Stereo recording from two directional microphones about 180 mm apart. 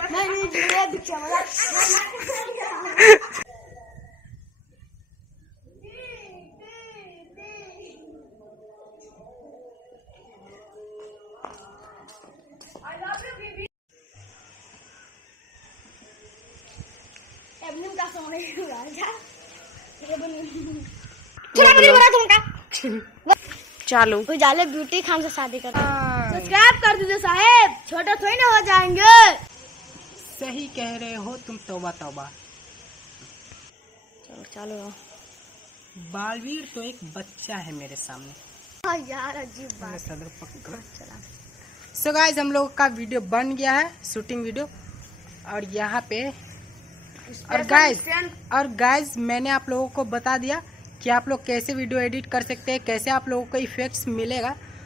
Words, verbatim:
चलो उजाले ब्यूटी खान से शादी करते हैं। सब्सक्राइब कर दीजिए साहेब, छोटा थोड़ी ना हो जाएंगे। सही कह रहे हो तुम, तौबा तौबा। चलो चलो। बालवीर तो एक बच्चा है मेरे सामने। हाँ यार अजीब बात। सदर पक्का चला। सो गाइस हम लोग का वीडियो बन गया है, शूटिंग वीडियो। और यहाँ पे और गाइस और गाइस मैंने आप लोगों को बता दिया कि आप लोग कैसे वीडियो एडिट कर सकते हैं, कैसे आप लोगों को इफेक्ट्स मिलेगा।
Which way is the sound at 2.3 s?
10° left (ahead or behind).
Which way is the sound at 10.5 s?
15° left (ahead or behind).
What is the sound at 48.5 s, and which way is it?
Speech, centre (ahead or behind).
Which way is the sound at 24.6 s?
30° right (ahead or behind).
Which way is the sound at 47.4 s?
Centre (ahead or behind).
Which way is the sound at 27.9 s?
10° right (ahead or behind).